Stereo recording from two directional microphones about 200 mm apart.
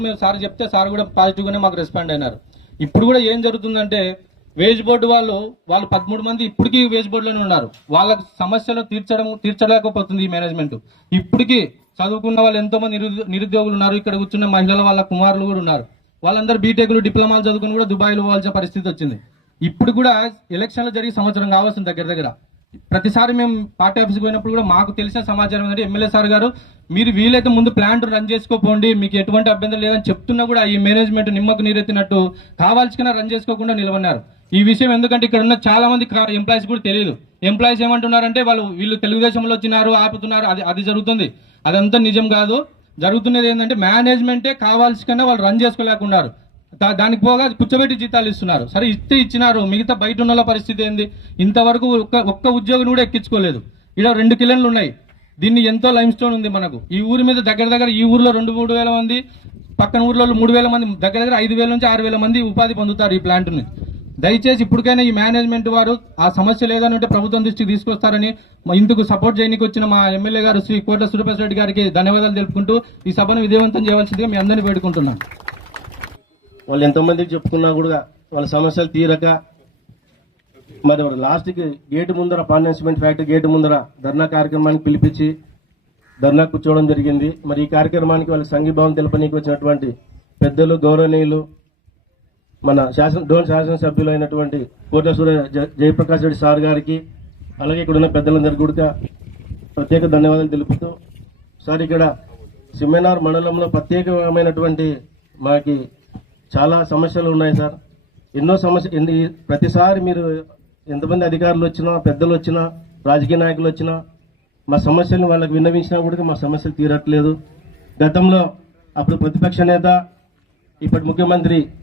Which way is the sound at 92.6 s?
55° left (ahead or behind).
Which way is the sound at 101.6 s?
60° left (ahead or behind).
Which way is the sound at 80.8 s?
60° left (ahead or behind).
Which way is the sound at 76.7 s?
70° left (ahead or behind).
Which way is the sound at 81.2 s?
65° left (ahead or behind).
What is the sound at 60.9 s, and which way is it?
A man's voice, 60° left (ahead or behind).